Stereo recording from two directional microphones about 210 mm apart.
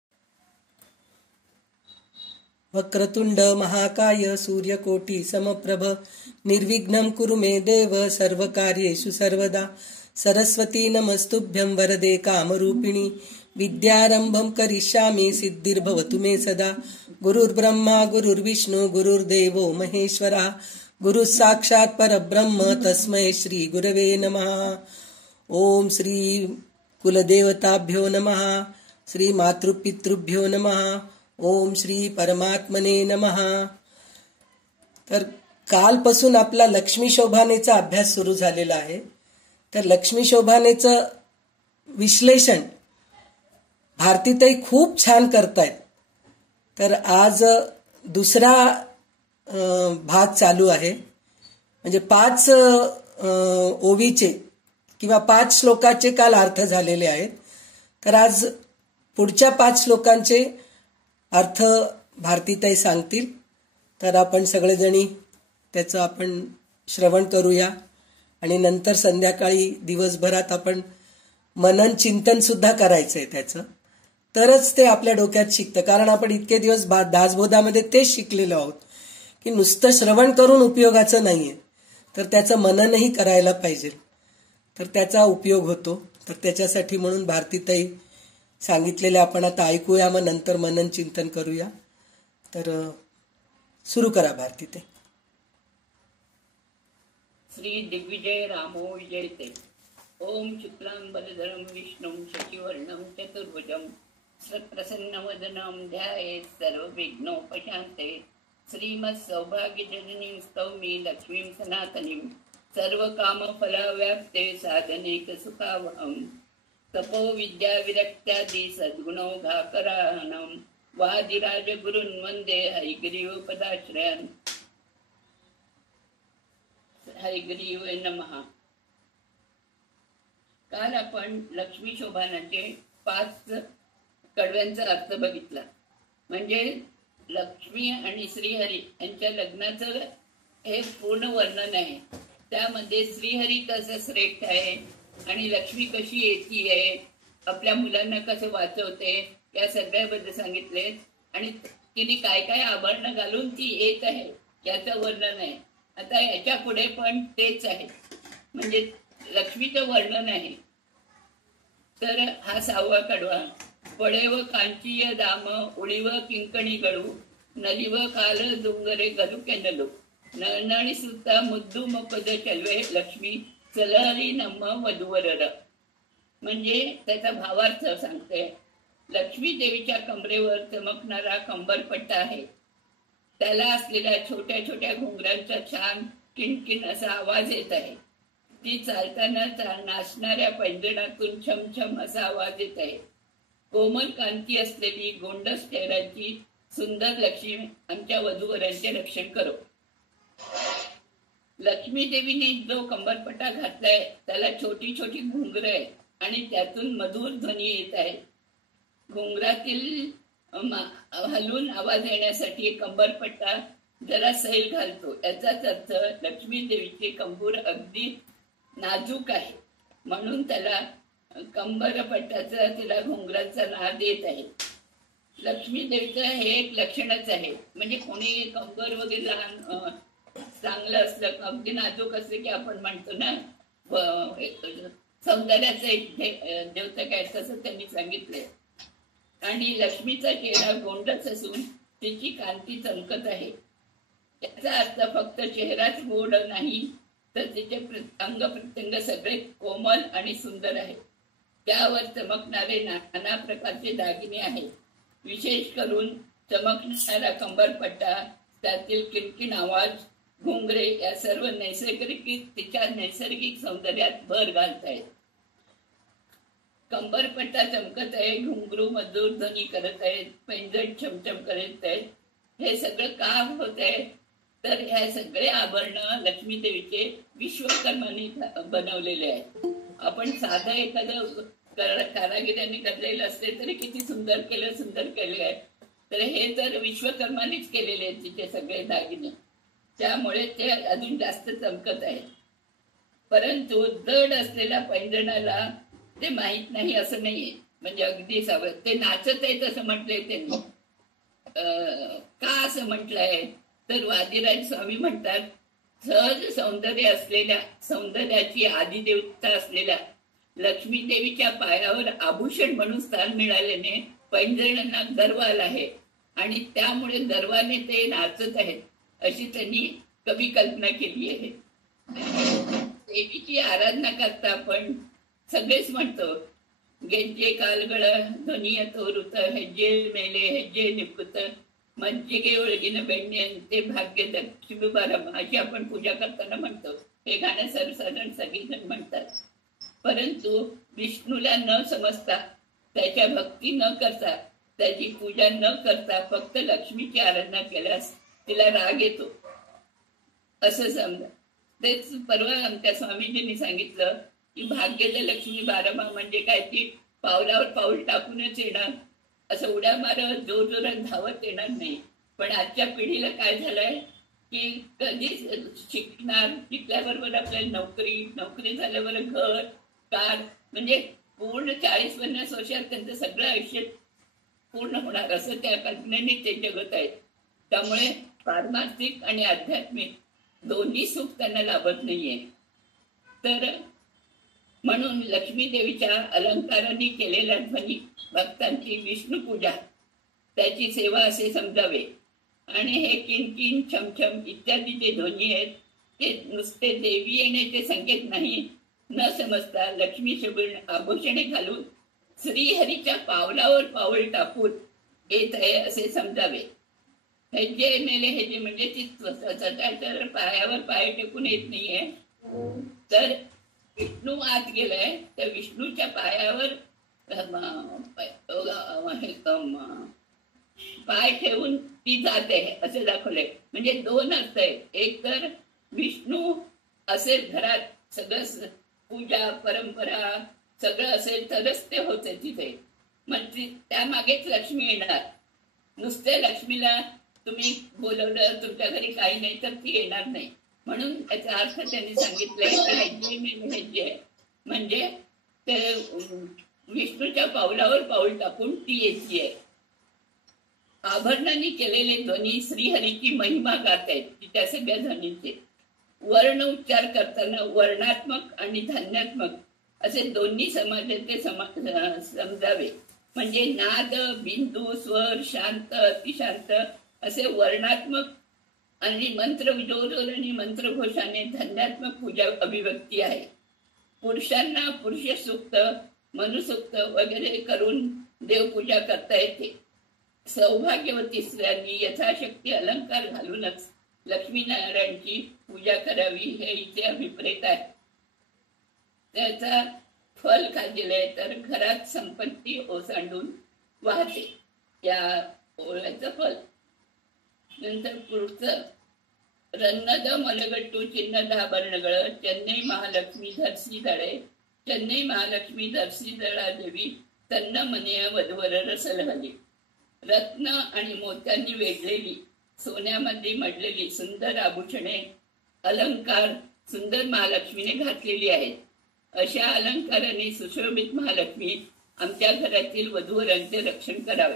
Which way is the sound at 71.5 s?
30° left (ahead or behind).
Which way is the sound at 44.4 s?
25° left (ahead or behind).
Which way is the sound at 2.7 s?
30° left (ahead or behind).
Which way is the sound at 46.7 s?
25° left (ahead or behind).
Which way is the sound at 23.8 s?
30° left (ahead or behind).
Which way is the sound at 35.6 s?
30° left (ahead or behind).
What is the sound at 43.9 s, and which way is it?
Speech, 30° left (ahead or behind).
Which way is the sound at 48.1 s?
25° left (ahead or behind).